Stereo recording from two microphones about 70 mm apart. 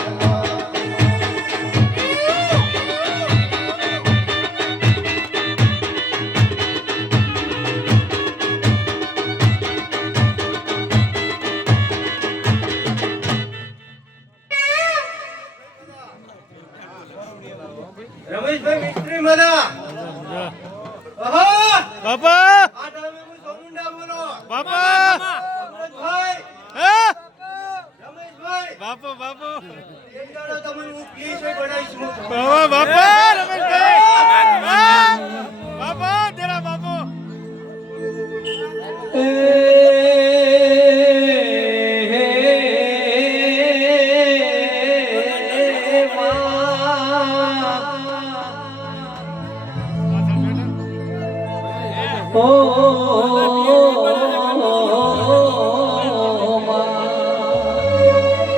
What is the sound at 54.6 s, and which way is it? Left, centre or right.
Music, right.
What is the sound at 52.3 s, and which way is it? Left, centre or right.
Music, right.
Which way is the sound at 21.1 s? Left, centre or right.
Right.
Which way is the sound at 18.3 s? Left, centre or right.
Right.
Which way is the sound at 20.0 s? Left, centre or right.
Centre.